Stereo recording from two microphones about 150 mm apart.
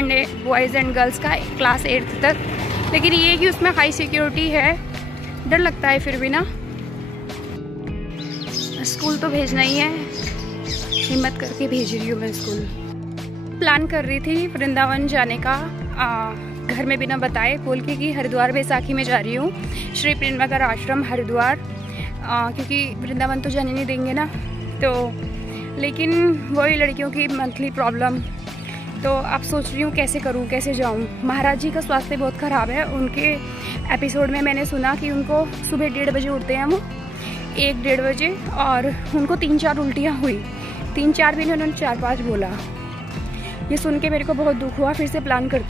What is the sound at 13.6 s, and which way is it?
Speech, 5° left (ahead or behind).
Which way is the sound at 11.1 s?
Centre (ahead or behind).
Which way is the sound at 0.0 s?
5° right (ahead or behind).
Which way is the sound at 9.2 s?
10° right (ahead or behind).